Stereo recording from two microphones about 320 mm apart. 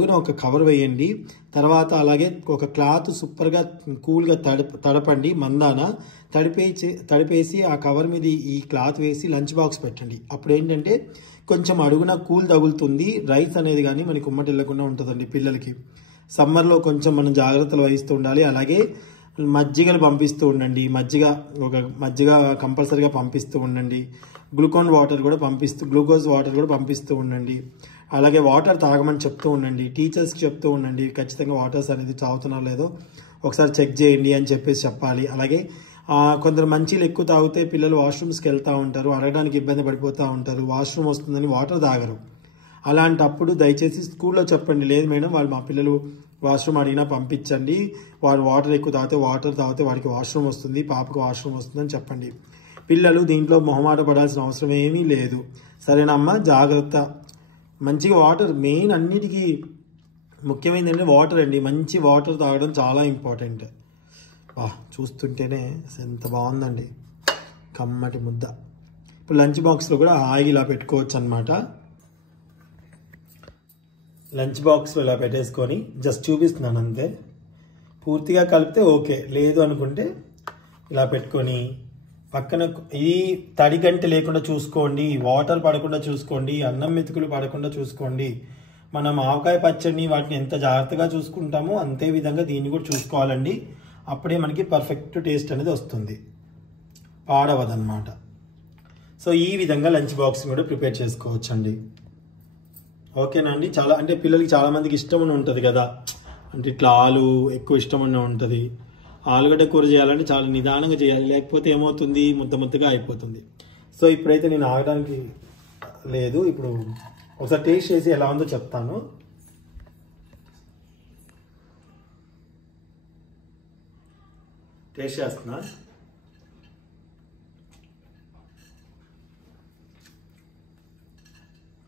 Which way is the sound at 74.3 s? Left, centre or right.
Centre.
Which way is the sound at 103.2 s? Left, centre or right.
Centre.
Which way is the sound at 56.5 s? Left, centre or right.
Centre.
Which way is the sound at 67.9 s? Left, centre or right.
Centre.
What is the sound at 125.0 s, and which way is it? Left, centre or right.
Speech, centre.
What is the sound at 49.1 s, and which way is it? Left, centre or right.
A man's voice, centre.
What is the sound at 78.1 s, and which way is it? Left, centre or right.
A man's voice, centre.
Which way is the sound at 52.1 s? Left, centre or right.
Centre.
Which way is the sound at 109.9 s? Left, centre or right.
Centre.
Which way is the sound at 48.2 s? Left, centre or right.
Centre.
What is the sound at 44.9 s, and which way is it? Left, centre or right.
Speech, centre.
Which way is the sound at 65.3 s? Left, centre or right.
Centre.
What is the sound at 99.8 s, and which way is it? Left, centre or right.
A man's voice, centre.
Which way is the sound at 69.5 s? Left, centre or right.
Centre.